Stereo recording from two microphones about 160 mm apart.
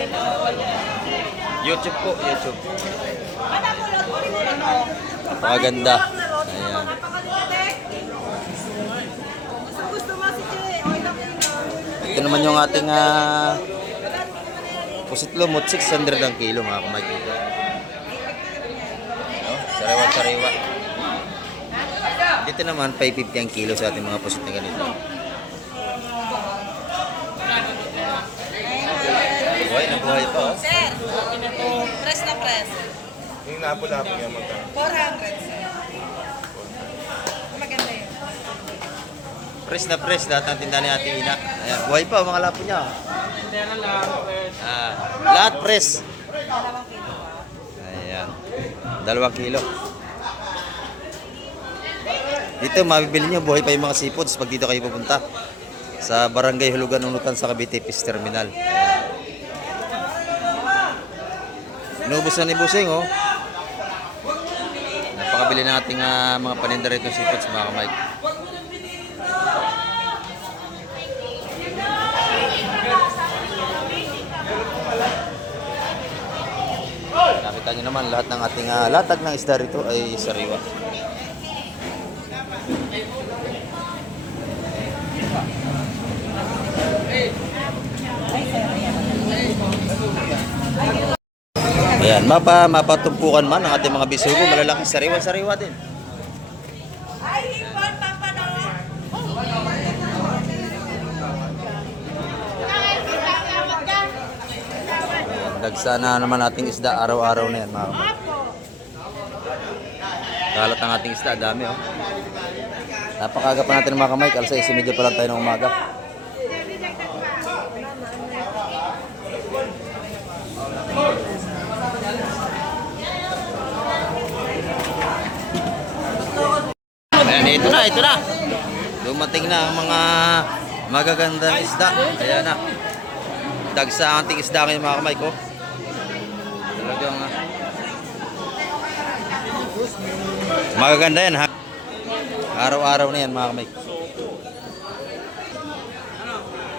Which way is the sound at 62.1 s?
25° right (ahead or behind).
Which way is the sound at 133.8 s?
5° right (ahead or behind).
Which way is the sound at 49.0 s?
20° right (ahead or behind).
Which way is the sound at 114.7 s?
35° right (ahead or behind).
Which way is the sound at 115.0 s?
15° right (ahead or behind).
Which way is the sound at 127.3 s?
5° right (ahead or behind).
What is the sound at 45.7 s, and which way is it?
Speech, 25° right (ahead or behind).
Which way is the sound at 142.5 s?
20° right (ahead or behind).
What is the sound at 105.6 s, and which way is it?
A man's voice, 5° right (ahead or behind).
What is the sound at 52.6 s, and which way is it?
A man's voice, 15° right (ahead or behind).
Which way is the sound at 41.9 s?
5° right (ahead or behind).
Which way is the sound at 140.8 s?
10° right (ahead or behind).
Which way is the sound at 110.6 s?
15° right (ahead or behind).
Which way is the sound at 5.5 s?
5° right (ahead or behind).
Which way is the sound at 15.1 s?
15° right (ahead or behind).